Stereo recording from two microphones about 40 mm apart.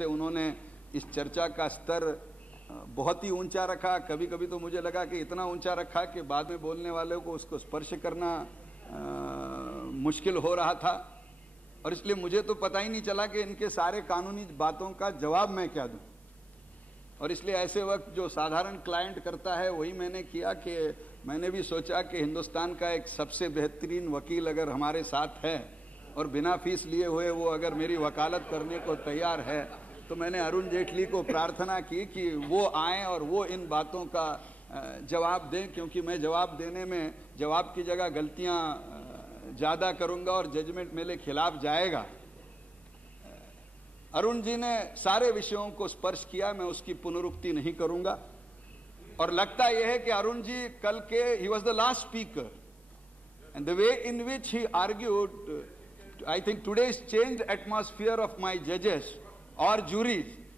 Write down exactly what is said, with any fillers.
उन्होंने इस चर्चा का स्तर बहुत ही ऊंचा रखा। कभी कभी तो मुझे लगा कि इतना ऊंचा रखा कि बाद में बोलने वाले को उसको स्पर्श करना आ, मुश्किल हो रहा था, और इसलिए मुझे तो पता ही नहीं चला कि इनके सारे कानूनी बातों का जवाब मैं क्या दूं। और इसलिए ऐसे वक्त जो साधारण क्लाइंट करता है वही मैंने किया कि मैंने भी सोचा कि हिंदुस्तान का एक सबसे बेहतरीन वकील अगर हमारे साथ है और बिना फीस लिए हुए वो अगर मेरी वकालत करने को तैयार है, तो मैंने अरुण जेटली को प्रार्थना की कि वो आएं और वो इन बातों का जवाब दें, क्योंकि मैं जवाब देने में जवाब की जगह गलतियां ज़्यादा करूंगा और जजमेंट मेरे खिलाफ जाएगा। अरुण जी ने सारे विषयों को स्पर्श किया, मैं उसकी पुनरुक्ति नहीं करूंगा। और लगता यह है कि अरुण जी कल के he was the last speaker and the way in which he argued, I think today's changed atmosphere of my judges or juries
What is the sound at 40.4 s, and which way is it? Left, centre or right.
A man's voice, left.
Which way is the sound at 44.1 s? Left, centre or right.
Left.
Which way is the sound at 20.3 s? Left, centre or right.
Left.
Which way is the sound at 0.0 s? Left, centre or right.
Left.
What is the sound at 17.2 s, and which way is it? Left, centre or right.
A man's voice, left.